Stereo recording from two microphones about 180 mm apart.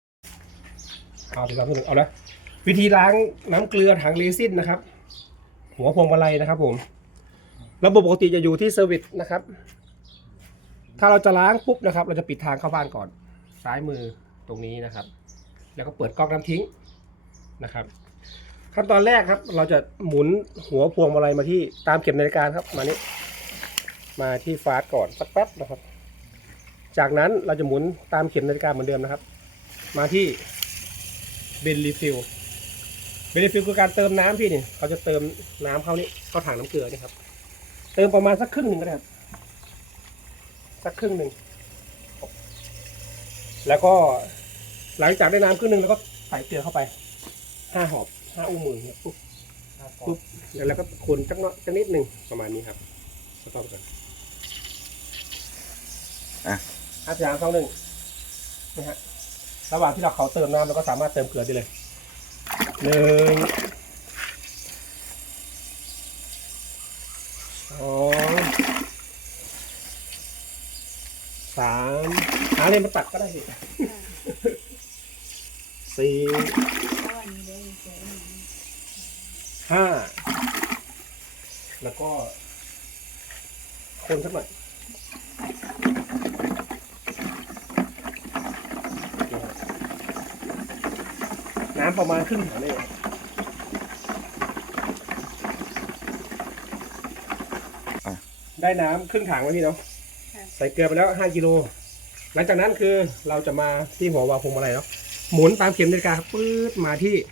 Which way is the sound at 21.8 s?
15° right (ahead or behind).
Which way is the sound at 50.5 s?
60° right (ahead or behind).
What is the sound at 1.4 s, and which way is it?
Speech, 45° right (ahead or behind).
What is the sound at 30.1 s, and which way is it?
Speech, 35° right (ahead or behind).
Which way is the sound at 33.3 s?
40° right (ahead or behind).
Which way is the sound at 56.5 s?
5° left (ahead or behind).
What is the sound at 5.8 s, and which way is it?
Speech, 40° right (ahead or behind).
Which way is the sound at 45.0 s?
35° right (ahead or behind).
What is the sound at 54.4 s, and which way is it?
Fill, 30° right (ahead or behind).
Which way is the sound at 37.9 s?
55° right (ahead or behind).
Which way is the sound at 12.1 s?
60° right (ahead or behind).